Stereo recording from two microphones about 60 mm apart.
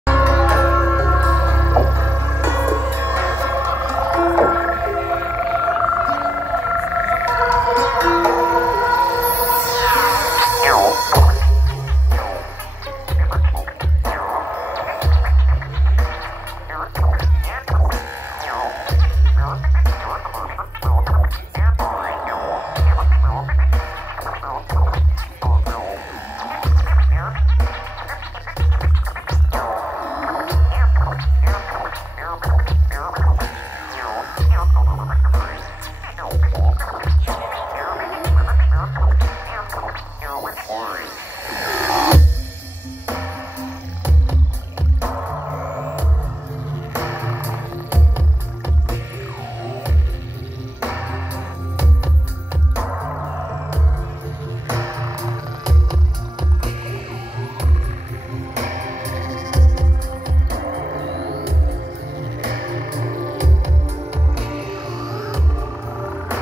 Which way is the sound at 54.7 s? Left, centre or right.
Right.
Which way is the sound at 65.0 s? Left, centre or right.
Right.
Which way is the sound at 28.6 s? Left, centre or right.
Right.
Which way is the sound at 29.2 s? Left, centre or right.
Right.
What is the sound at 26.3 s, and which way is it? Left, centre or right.
Music, right.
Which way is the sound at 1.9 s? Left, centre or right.
Right.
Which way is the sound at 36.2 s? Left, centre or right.
Right.